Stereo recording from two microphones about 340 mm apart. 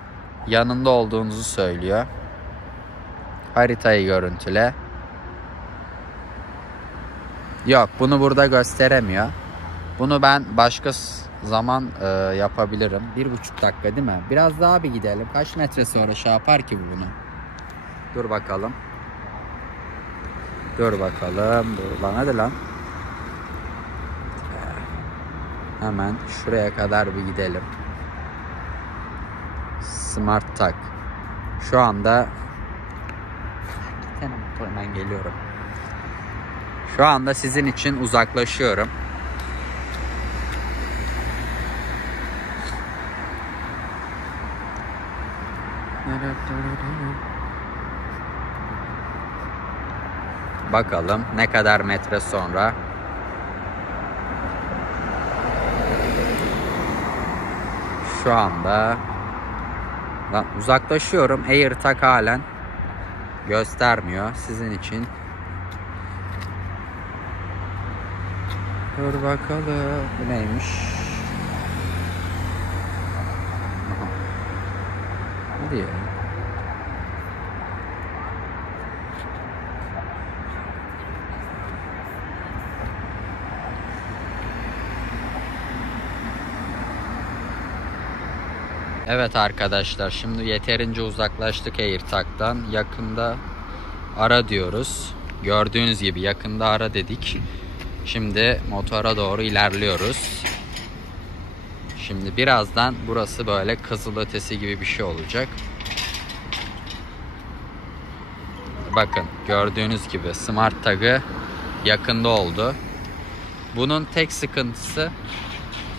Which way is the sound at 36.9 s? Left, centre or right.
Centre.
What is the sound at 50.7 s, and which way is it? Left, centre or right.
Speech, centre.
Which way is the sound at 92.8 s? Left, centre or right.
Centre.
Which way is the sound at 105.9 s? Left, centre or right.
Right.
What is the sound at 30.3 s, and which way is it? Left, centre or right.
Speech, centre.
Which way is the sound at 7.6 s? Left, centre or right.
Centre.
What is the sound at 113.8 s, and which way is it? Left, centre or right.
Speech, centre.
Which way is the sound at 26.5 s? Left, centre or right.
Centre.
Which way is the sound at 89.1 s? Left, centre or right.
Centre.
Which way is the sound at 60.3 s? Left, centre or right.
Centre.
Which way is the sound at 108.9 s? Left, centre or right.
Centre.